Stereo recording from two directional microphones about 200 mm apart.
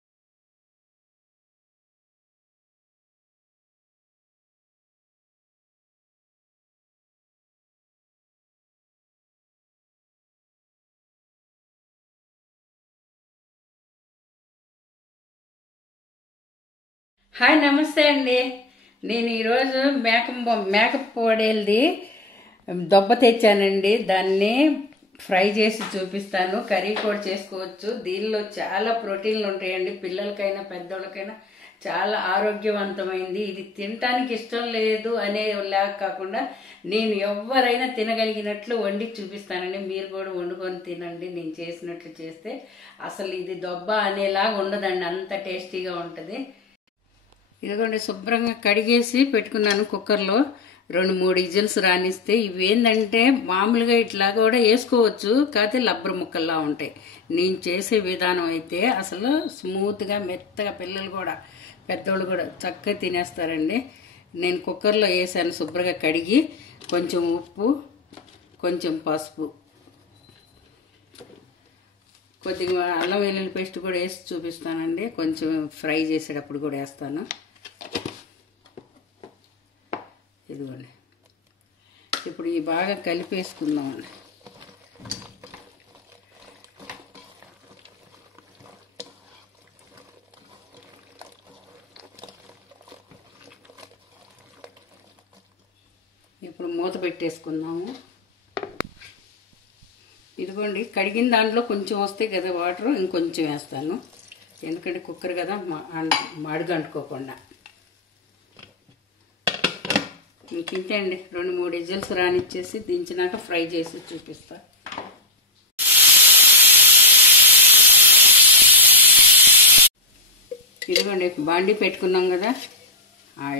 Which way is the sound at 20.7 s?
Centre (ahead or behind).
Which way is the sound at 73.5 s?
60° left (ahead or behind).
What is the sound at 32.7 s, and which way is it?
Speech, 5° right (ahead or behind).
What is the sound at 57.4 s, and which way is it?
Speech, 55° left (ahead or behind).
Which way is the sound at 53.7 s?
55° left (ahead or behind).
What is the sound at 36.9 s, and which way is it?
Speech, centre (ahead or behind).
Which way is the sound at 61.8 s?
55° left (ahead or behind).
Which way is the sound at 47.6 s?
50° left (ahead or behind).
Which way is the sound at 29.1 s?
5° right (ahead or behind).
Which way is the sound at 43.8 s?
Centre (ahead or behind).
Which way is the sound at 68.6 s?
55° left (ahead or behind).